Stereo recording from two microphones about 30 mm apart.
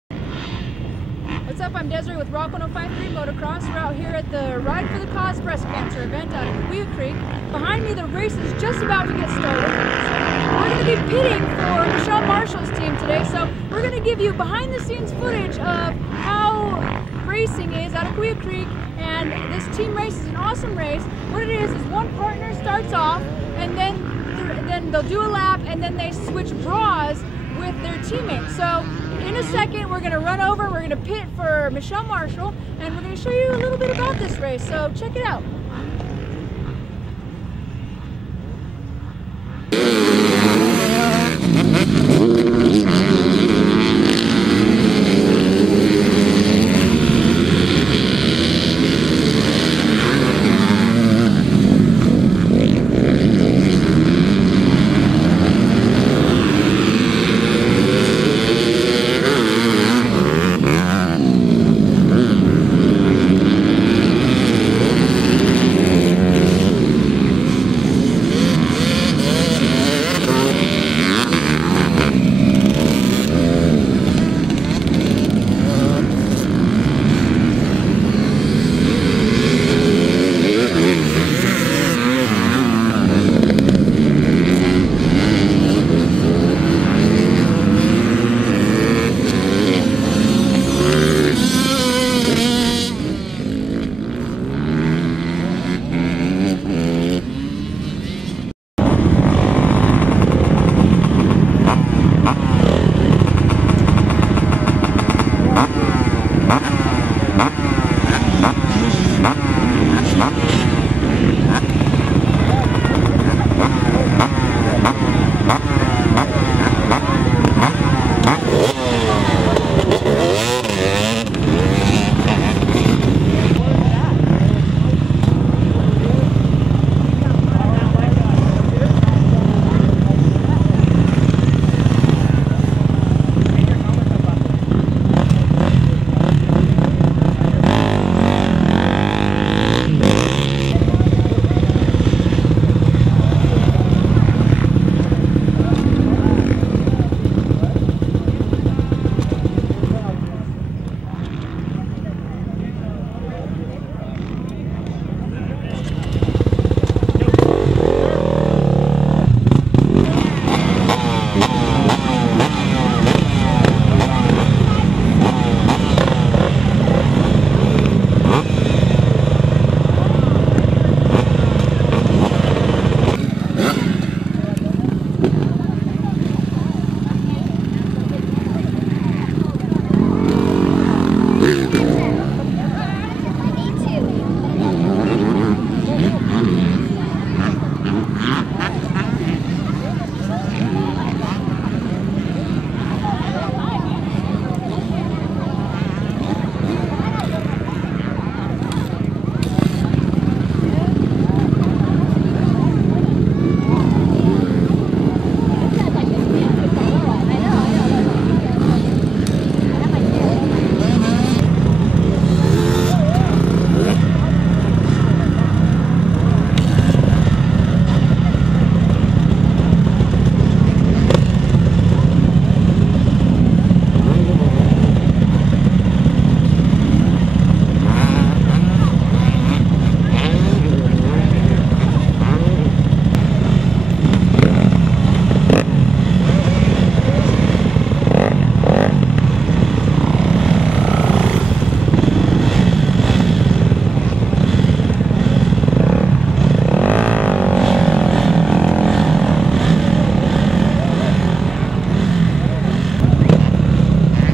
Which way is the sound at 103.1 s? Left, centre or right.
Left.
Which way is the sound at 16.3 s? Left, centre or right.
Centre.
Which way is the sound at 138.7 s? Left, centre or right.
Centre.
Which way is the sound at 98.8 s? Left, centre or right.
Left.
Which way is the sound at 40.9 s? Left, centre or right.
Centre.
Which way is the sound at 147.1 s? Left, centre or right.
Right.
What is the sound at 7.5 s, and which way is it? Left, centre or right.
Speech, centre.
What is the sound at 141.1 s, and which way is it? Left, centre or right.
Vehicle, centre.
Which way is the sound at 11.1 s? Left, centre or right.
Centre.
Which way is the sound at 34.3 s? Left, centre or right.
Centre.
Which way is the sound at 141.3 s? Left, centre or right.
Centre.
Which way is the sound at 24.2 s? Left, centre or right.
Centre.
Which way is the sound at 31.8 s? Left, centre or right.
Centre.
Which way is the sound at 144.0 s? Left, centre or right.
Left.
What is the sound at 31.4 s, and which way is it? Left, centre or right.
Speech, left.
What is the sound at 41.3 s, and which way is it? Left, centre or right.
Vehicle, centre.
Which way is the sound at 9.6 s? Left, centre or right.
Right.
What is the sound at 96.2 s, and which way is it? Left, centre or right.
Vehicle, centre.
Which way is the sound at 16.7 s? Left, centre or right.
Centre.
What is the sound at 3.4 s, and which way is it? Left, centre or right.
Speech, centre.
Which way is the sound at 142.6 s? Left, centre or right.
Centre.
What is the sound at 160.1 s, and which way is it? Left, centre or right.
Vehicle, left.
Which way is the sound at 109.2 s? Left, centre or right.
Left.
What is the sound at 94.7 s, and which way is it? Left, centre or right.
Vehicle, centre.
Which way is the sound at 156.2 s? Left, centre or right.
Centre.